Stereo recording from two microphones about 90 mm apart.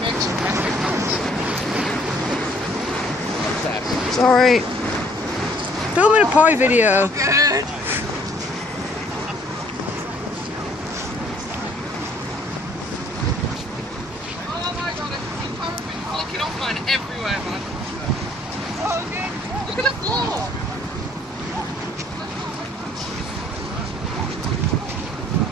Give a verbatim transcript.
Sorry. Filming a pie video. So good. Oh my god, I can see parapet flicking off mine everywhere, man. Oh good. Look at the floor.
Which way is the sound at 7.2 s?
35° right (ahead or behind).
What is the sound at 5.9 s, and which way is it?
Speech, 15° right (ahead or behind).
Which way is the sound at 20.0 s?
45° right (ahead or behind).